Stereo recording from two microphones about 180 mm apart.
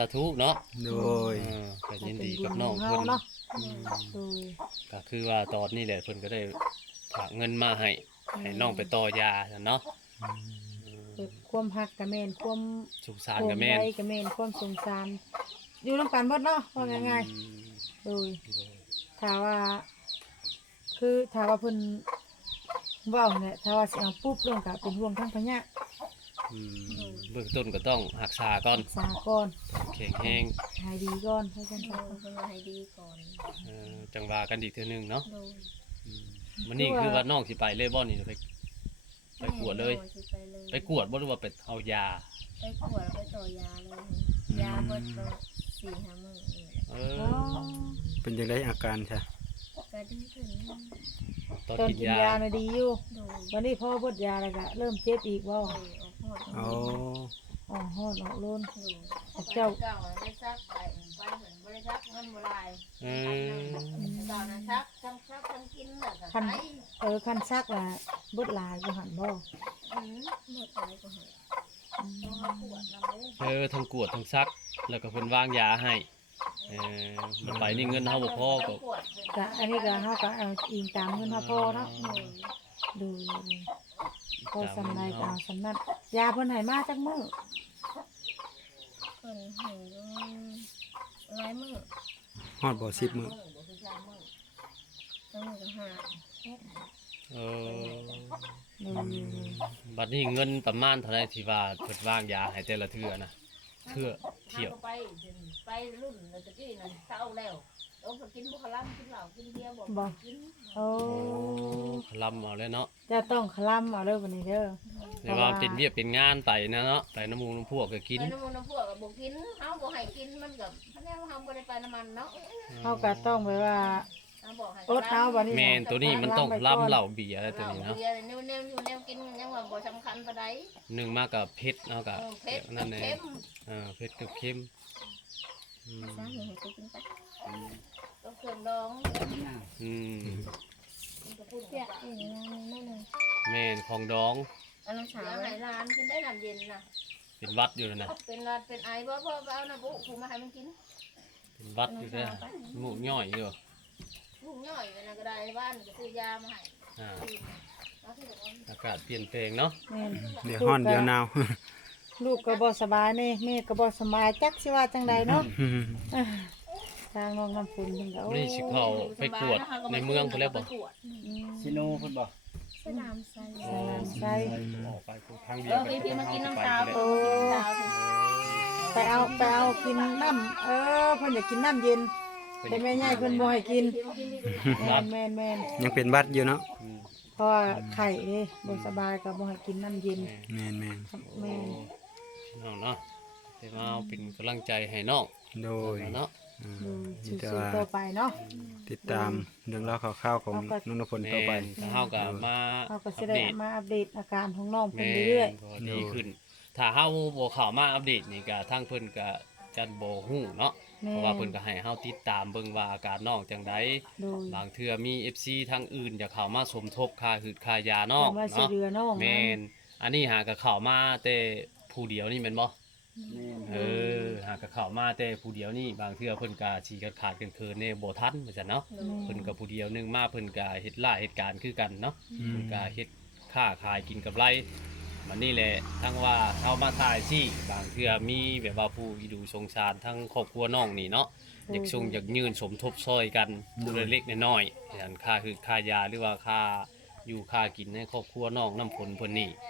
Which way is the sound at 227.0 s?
60° right (ahead or behind).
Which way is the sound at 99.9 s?
65° right (ahead or behind).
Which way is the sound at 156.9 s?
60° right (ahead or behind).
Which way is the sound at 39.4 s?
65° right (ahead or behind).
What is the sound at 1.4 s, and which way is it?
Speech, 45° right (ahead or behind).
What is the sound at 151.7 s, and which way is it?
Speech, 65° right (ahead or behind).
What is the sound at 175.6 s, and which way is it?
Speech, 15° right (ahead or behind).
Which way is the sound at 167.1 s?
35° left (ahead or behind).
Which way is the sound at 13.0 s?
65° right (ahead or behind).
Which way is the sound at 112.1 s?
60° right (ahead or behind).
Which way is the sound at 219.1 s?
65° right (ahead or behind).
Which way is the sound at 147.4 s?
65° right (ahead or behind).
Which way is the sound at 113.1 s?
35° left (ahead or behind).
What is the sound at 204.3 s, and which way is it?
Mantra, 30° left (ahead or behind).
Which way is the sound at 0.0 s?
50° right (ahead or behind).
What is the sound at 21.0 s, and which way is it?
Speech, 35° left (ahead or behind).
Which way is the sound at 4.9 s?
50° right (ahead or behind).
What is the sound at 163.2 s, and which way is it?
Speech, 50° left (ahead or behind).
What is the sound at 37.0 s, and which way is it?
Speech, 65° right (ahead or behind).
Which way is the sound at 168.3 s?
65° right (ahead or behind).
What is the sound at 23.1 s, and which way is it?
Speech, 40° left (ahead or behind).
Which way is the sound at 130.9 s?
65° right (ahead or behind).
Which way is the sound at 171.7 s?
55° right (ahead or behind).